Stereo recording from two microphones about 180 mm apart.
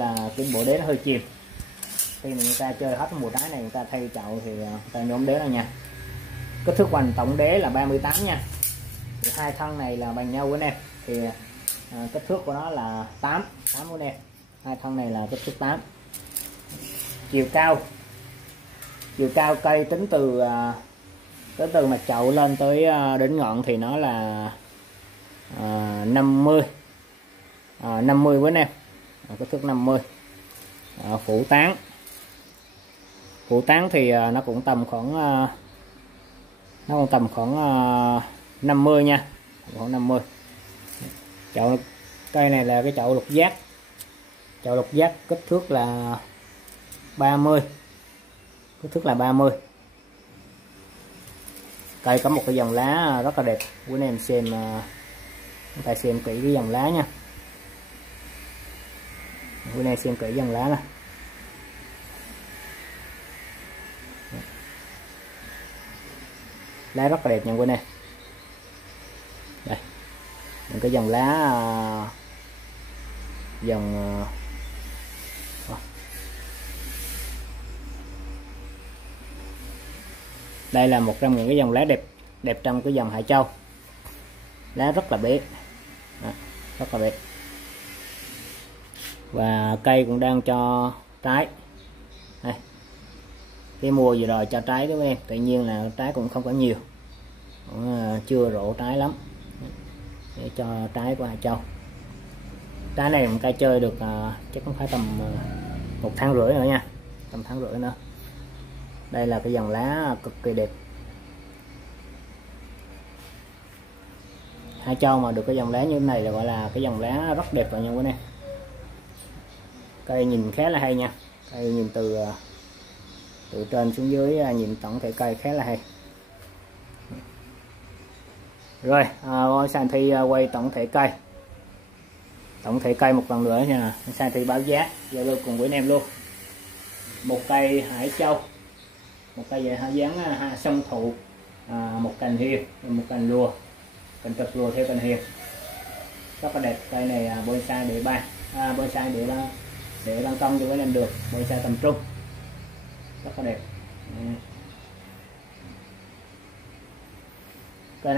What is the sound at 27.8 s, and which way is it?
Speech, 25° right (ahead or behind).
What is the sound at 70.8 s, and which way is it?
Speech, 20° right (ahead or behind).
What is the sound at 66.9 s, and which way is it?
Speech, 20° right (ahead or behind).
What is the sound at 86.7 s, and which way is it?
Speech, 25° right (ahead or behind).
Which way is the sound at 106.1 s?
20° right (ahead or behind).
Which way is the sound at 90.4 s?
35° right (ahead or behind).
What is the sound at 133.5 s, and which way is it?
Speech, 35° right (ahead or behind).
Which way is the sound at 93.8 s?
25° right (ahead or behind).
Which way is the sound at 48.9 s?
20° right (ahead or behind).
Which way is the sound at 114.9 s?
25° right (ahead or behind).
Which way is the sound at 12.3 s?
20° right (ahead or behind).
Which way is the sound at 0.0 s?
20° right (ahead or behind).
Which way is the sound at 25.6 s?
25° right (ahead or behind).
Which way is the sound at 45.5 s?
20° right (ahead or behind).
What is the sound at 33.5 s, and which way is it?
Speech, 40° right (ahead or behind).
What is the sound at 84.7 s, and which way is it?
Speech, 25° right (ahead or behind).